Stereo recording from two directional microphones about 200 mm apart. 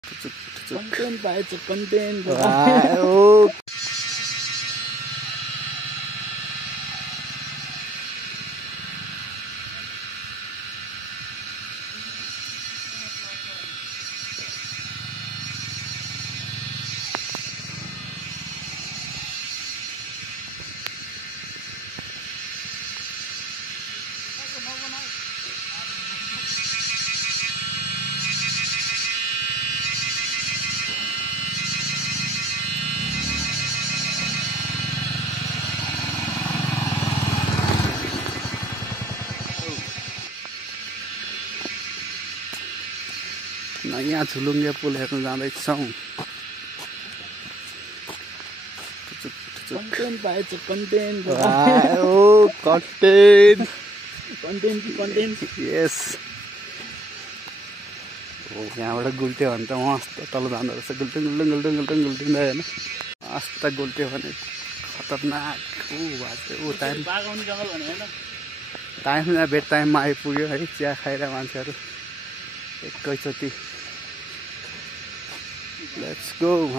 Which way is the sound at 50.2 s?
40° right (ahead or behind).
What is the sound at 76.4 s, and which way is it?
Speech, 10° right (ahead or behind).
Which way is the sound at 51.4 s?
15° right (ahead or behind).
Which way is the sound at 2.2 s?
15° right (ahead or behind).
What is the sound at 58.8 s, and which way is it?
Speech, 15° right (ahead or behind).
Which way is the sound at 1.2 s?
45° right (ahead or behind).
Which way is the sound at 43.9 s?
10° right (ahead or behind).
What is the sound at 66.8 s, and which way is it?
Speech, centre (ahead or behind).